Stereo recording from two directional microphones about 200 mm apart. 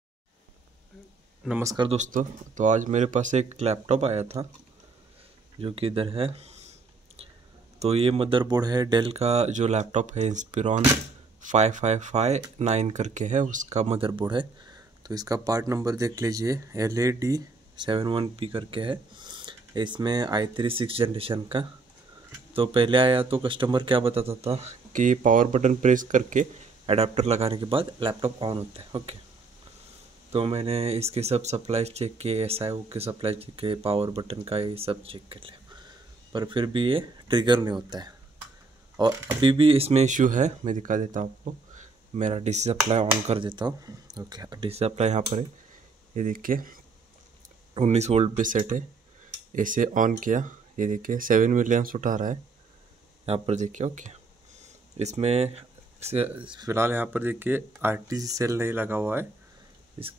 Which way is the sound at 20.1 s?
20° right (ahead or behind).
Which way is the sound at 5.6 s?
25° right (ahead or behind).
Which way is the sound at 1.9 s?
40° right (ahead or behind).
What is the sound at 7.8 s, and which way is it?
Speech, 30° right (ahead or behind).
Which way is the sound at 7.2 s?
30° right (ahead or behind).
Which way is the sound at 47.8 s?
35° right (ahead or behind).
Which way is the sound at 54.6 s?
35° right (ahead or behind).